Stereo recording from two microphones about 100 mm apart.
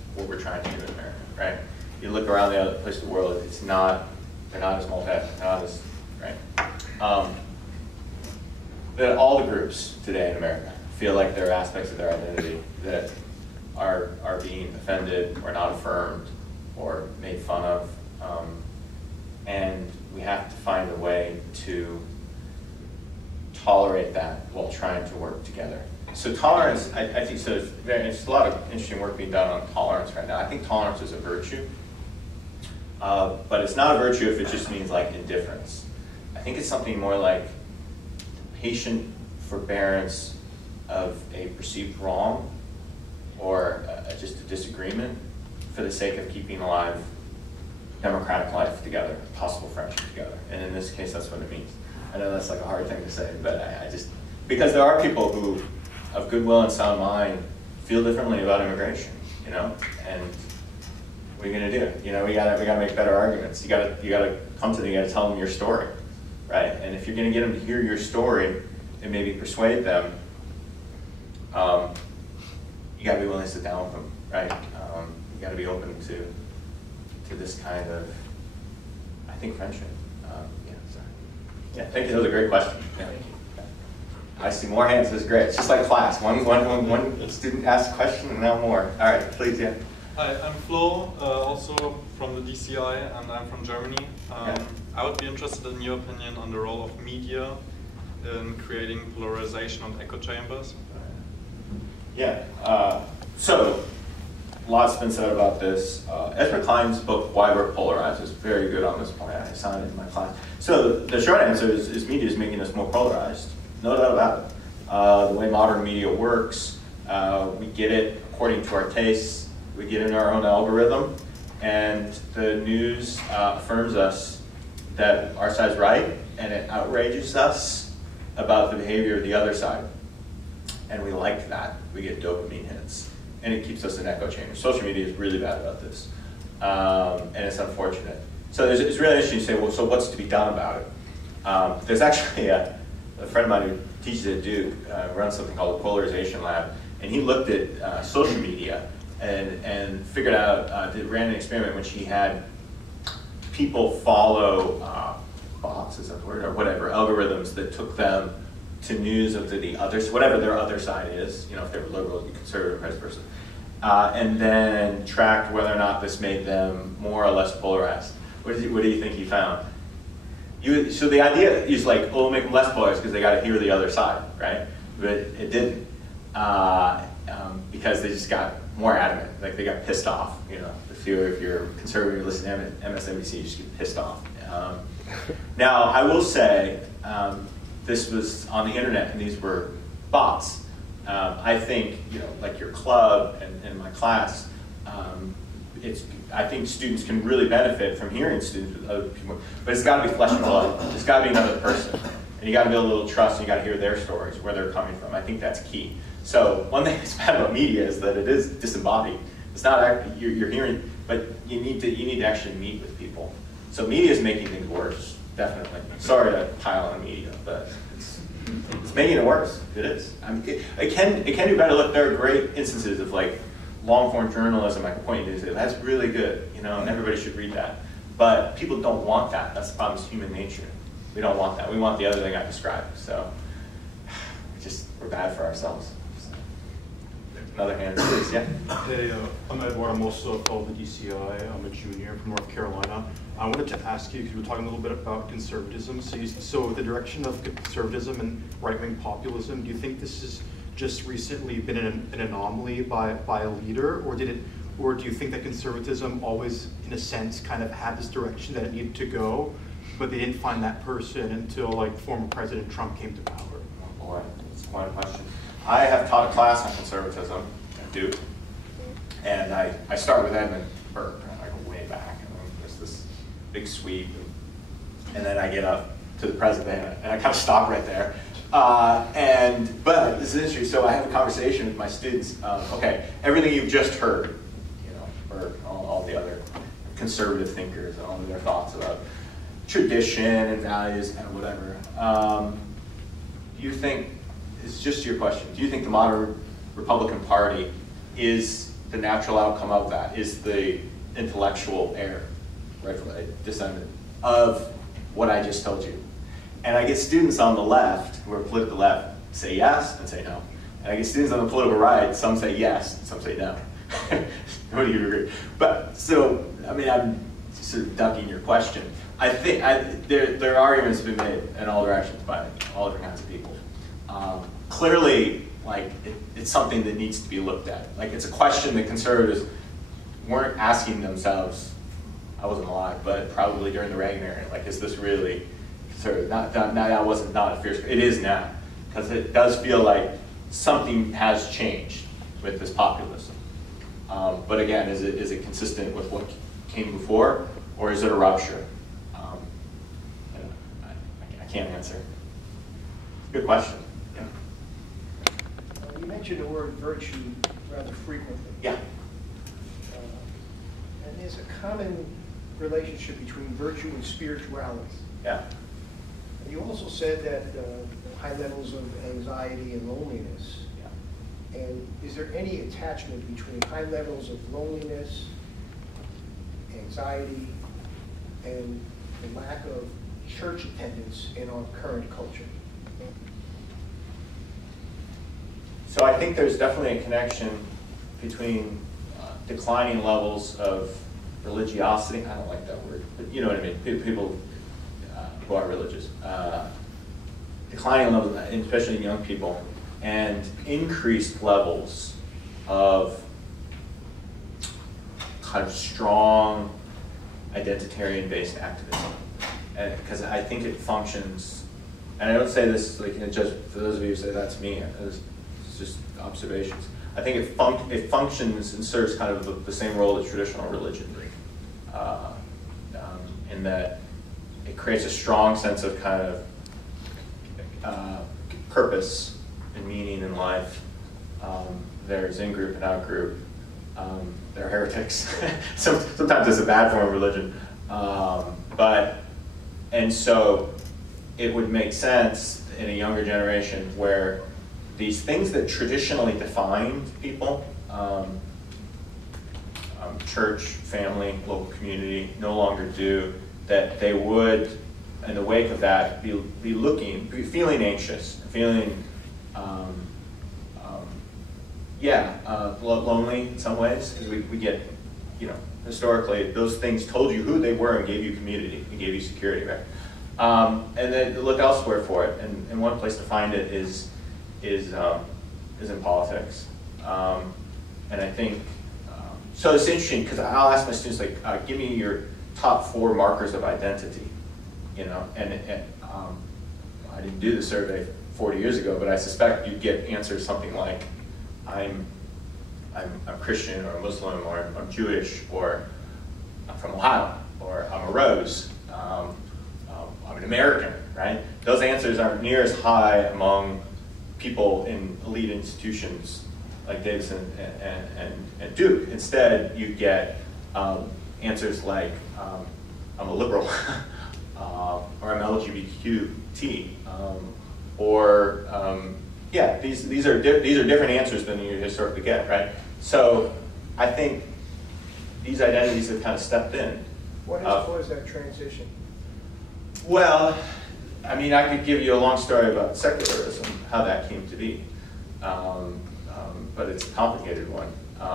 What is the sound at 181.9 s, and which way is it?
A man's voice, 5° right (ahead or behind).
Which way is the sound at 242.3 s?
Centre (ahead or behind).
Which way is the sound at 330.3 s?
5° right (ahead or behind).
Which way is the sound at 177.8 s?
5° right (ahead or behind).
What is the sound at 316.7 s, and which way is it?
A man's voice, 5° right (ahead or behind).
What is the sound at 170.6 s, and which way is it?
A man's voice, centre (ahead or behind).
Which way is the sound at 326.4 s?
5° right (ahead or behind).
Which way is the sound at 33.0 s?
5° right (ahead or behind).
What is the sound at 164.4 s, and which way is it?
A man's voice, centre (ahead or behind).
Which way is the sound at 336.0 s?
5° right (ahead or behind).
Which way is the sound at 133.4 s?
5° right (ahead or behind).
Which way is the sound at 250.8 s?
Centre (ahead or behind).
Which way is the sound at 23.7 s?
5° right (ahead or behind).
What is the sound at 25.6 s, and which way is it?
A man's voice, 5° right (ahead or behind).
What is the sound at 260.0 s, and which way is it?
Speech, 5° left (ahead or behind).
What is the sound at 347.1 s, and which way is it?
A man's voice, centre (ahead or behind).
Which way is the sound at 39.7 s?
5° right (ahead or behind).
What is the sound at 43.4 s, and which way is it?
A man's voice, centre (ahead or behind).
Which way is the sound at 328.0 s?
5° right (ahead or behind).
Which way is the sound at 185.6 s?
5° right (ahead or behind).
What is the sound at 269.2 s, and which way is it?
Speech, centre (ahead or behind).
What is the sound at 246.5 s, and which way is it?
A man's voice, centre (ahead or behind).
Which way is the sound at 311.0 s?
5° right (ahead or behind).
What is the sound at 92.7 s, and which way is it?
Speech, 30° left (ahead or behind).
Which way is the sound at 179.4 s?
Centre (ahead or behind).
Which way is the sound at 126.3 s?
Centre (ahead or behind).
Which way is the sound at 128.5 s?
5° right (ahead or behind).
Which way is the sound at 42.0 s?
5° left (ahead or behind).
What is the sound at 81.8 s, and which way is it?
A man's voice, 5° right (ahead or behind).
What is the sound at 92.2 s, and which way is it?
Speech, 50° left (ahead or behind).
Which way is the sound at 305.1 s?
5° right (ahead or behind).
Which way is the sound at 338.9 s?
5° right (ahead or behind).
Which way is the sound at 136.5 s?
5° right (ahead or behind).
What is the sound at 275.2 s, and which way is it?
A man's voice, centre (ahead or behind).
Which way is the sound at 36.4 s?
5° right (ahead or behind).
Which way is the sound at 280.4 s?
10° left (ahead or behind).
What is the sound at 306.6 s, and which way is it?
Speech, 5° right (ahead or behind).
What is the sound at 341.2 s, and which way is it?
A man's voice, 5° right (ahead or behind).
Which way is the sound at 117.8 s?
Centre (ahead or behind).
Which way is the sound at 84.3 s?
5° right (ahead or behind).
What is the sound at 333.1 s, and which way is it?
A man's voice, centre (ahead or behind).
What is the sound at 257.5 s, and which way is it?
Speech, centre (ahead or behind).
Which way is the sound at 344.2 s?
5° right (ahead or behind).